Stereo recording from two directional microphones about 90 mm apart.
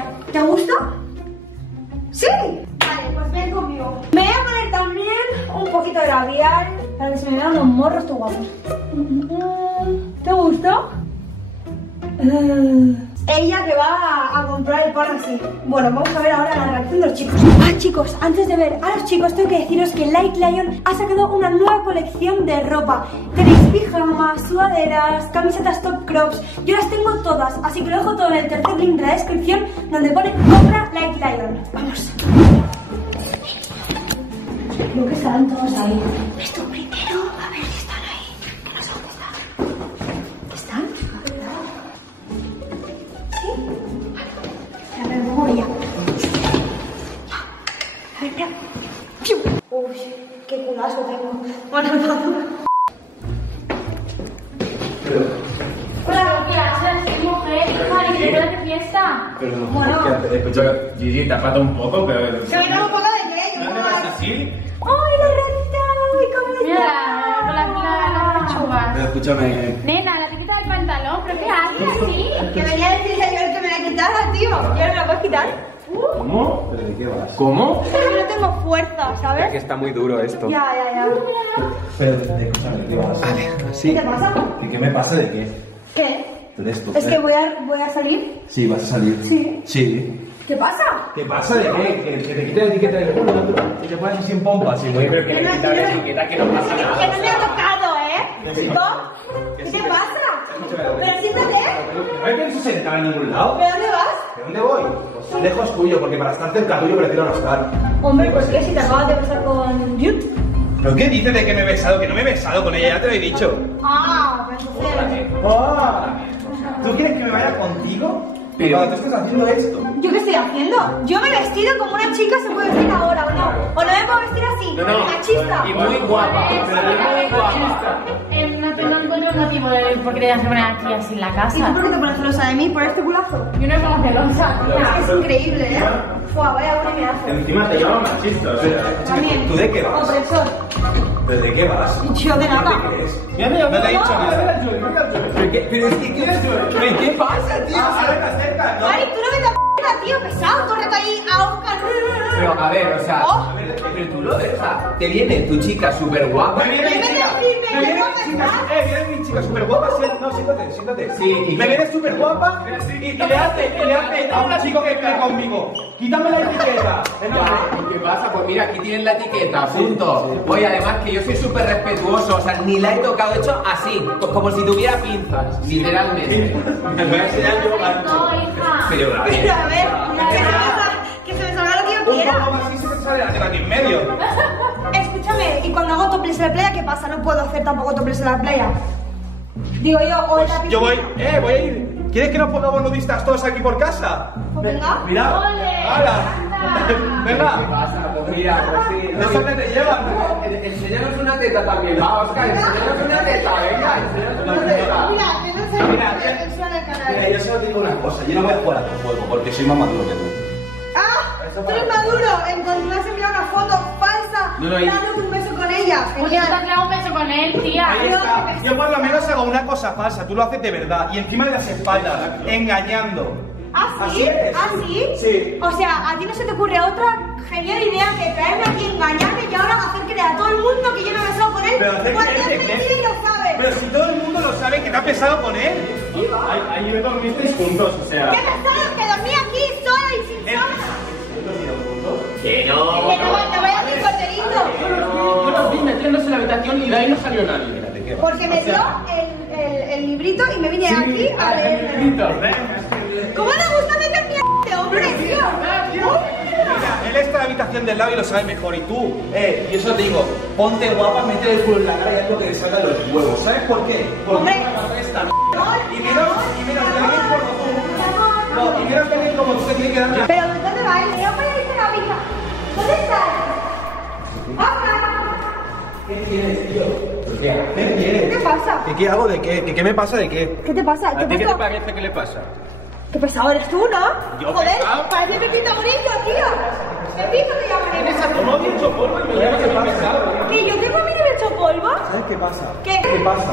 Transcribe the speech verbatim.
¿Te gusta? ¿Sí? Vale, pues ven conmigo. Me voy a poner también un poquito de labial para que se me vean los morros tu guapos. ¿Te gustó? Uh, ella que va a, a comprar el pan así. Bueno, vamos a ver ahora la reacción de los chicos. Ah, chicos, antes de ver a los chicos tengo que deciros que Like Lion ha sacado una nueva colección de ropa. Tenéis pijamas, sudaderas, camisetas top crops. Yo las tengo todas, así que lo dejo todo en el tercer link de la descripción, donde pone compra Like Lion. Vamos. Creo que estarán todos ahí. ¿Ves tú primero? A ver si están ahí. Que no sé dónde están. ¿Están? ¿Sí? Vale. A ver, me voy ya. A ver, espera. Uy, qué culazo tengo. Bueno, vamos. Hola, ¿qué haces? ¿Qué mujer? Hija, ¿y qué de fiesta? Perdón, bueno. Escucha, Gigi, te falta un poco, pero... Se me da un poco de qué. ¿Dónde vas así? ¡Ay, la ratita! ¡Uy, cómo está! Mira, con las la, la pechugas. Pero escúchame... Nena, la te quitas el pantalón, ¿pero qué haces así? Que venía a decir señor que me la quitara, tío. ¿Ya me la puedes quitar? ¿Cómo? ¿Pero de qué vas? ¿Cómo? Es que no tengo fuerza, ¿sabes? Ya que está muy duro esto. Ya, ya, ya. Pero, escúchame, ¿de qué vas? A ver, ¿sí? ¿Qué te pasa? ¿Y qué me pasa de qué? ¿Qué? De esto, es ¿eh? que voy a, voy a salir. Sí, vas a salir. Sí. Sí. ¿Qué pasa? ¿Qué pasa de qué? Que, que te quite la etiqueta del culo y te pones así en pompa. Sí, muy bien, que le quitas la etiqueta que no pasa nada. Que no me ha tocado, ¿eh? ¿Chico? ¿Qué te pasa? Pero siéntate. ¿No hay que sentar a ningún lado? ¿De dónde vas? ¿De dónde voy? Pues lejos tuyo, porque para estar cerca tuyo prefiero no estar. Hombre, pues ¿qué? Si te acabas de besar con Dude. ¿Pero qué dices de que me he besado? Que no me he besado con ella, ya te lo he dicho. Ah, pues entonces... ¡Ah! ¿Tú quieres que me vaya contigo? Pero cuando tú estás haciendo esto. ¿Yo qué estoy haciendo? Yo me he vestido como una chica se puede vestir ahora, ¿o no? ¿O no me puedo vestir así? No, no. Machista. Y muy guapa. Pero muy guapa. No tengo encuentro motivo de por qué te vas a poner aquí así en la casa. ¿Y tú por qué te pones celosa de mí? ¿Por este culazo? Yo no soy celosa. Es que es increíble, ¿eh? Fua, vaya buena me hace. Encima te llaman machista. O sea, también. ¿Tú de qué vas? Opresor. ¿Pero de qué vas? Yo de nada. ¿Qué crees? Mira, mira, no te he dicho nada. Pero es que, ¿qué, ¿qué pasa, tío? A ver, acerca, ¿no? Mari, tú no me das p***, tío, pesado. Córrete ahí a Oscar. Pero, a ver, o sea, a ver, pero tú lo ves, o sea, te viene tu chica súper guapa. Me viene mi chica, me viene mi chica, eh, viene mi chica súper guapa. No, siéntate, siéntate. Sí, y me viene súper guapa y le hace, y le hace a un chico que cree conmigo. Quítame la etiqueta. ¿Qué pasa? Pues mira, aquí tienes la etiqueta, punto. Oye, además que yo soy súper respetuoso, o sea, ni la he tocado, he hecho así, como si tuviera pinzas, literalmente. Me voy a enseñar yo gancho. No, hija. Pero a ver, pero a ver, que se me salga lo que yo quiera. Un poco así se me sale la tela aquí en medio. Escúchame, y cuando hago topless en la playa, ¿qué pasa? No puedo hacer tampoco topless en la playa. Digo yo, o en la piscina. Yo voy, eh, voy a ir. ¿Quieres que nos pongamos nudistas todos aquí por casa? Pues venga. Mira. ¡Hala! Venga. ¿Qué pasa? Pues mira, pues sí. No sé dónde te llevan. Enséñanos una teta también. Va, Oscar, enséñanos una teta. Venga, enséñanos una teta. Mira, que no sé. Mira, mira, yo solo digo una cosa. Yo no voy a jugar a tu juego porque soy más maduro que tú. ¡Ah! Tú eres maduro. Entonces me has enviado una foto falsa. No, no, dando un beso con ella. Pues ya te has dado un beso con él, tía. Ahí está. Yo por lo menos hago una cosa falsa. Tú lo haces de verdad. Y encima de las espaldas, engañando. ¿Ah, sí? ¿Ah, sí? Sí. O sea, ¿a ti no se te ocurre otra genial idea que traerme aquí, engañarme y ahora hacer creer a todo el mundo que yo me he besado con él? Pero hacer creer que él lo sabe. Pero si todo el mundo lo sabe que te has besado con él. ¿Sí, va? Ahí, ahí me dormisteis juntos, o sea... ¿Qué besado? Que dormí aquí sola y sin sábana. Que no, no, no, te voy a decir corderito. Yo los vi metiéndose en la habitación y de ahí no salió nadie. Porque me dio el, el, el librito y me vine sí, aquí a leer. ¿Cómo le gusta meter mierda a este hombre, tío? Mira, él está en la habitación del lado y lo sabe mejor. Y tú, eh, y eso te digo, ponte guapa, mete el culo en la cara y es lo que le salga de los huevos. ¿Sabes por qué? Porque hombre, esta mierda. Y menos, y menos que alguien como tú. No, y menos que alguien como tú te tiene que dar la... Pero ¿dónde va él? Yo voy a irse a la vida. ¿Dónde estás? ¿Qué tienes, tío? ¿Qué quieres? ¿Qué te pasa? ¿Qué, qué hago de qué? ¿Qué, qué me pasa de qué? ¿Qué te pasa? ¿A ti qué te parece que le pasa? ¿Qué pesado eres tú, no? ¿Yo joder, pesado? Parece Pepito Grillo, tío. Pepito te llaman. ¿Tienes a tu novio hecho polvo y me llamas que pesado? ¿Que yo tengo a mi novio hecho polvo? ¿Sabes qué pasa? ¿Qué? ¿Qué pasa?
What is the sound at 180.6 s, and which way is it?
Music, 20° left (ahead or behind).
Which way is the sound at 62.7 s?
20° right (ahead or behind).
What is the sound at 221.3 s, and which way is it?
Speech, 20° left (ahead or behind).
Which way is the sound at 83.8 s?
25° right (ahead or behind).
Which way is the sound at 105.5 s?
20° right (ahead or behind).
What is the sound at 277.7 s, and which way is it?
A woman's voice, 25° right (ahead or behind).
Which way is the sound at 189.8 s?
20° right (ahead or behind).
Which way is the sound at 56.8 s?
20° right (ahead or behind).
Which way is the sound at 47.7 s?
20° right (ahead or behind).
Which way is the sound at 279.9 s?
15° left (ahead or behind).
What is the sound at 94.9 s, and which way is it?
Speech, 30° left (ahead or behind).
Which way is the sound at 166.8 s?
25° right (ahead or behind).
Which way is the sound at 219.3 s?
5° left (ahead or behind).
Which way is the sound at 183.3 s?
25° right (ahead or behind).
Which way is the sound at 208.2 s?
20° right (ahead or behind).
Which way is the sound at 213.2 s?
20° left (ahead or behind).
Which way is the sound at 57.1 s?
20° right (ahead or behind).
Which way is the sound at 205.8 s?
25° left (ahead or behind).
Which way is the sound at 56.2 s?
25° right (ahead or behind).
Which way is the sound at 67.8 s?
20° right (ahead or behind).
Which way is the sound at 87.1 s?
25° left (ahead or behind).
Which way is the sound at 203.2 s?
20° right (ahead or behind).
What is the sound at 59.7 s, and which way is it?
A man's voice, 20° left (ahead or behind).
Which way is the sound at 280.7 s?
20° right (ahead or behind).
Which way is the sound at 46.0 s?
20° right (ahead or behind).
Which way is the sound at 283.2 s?
20° right (ahead or behind).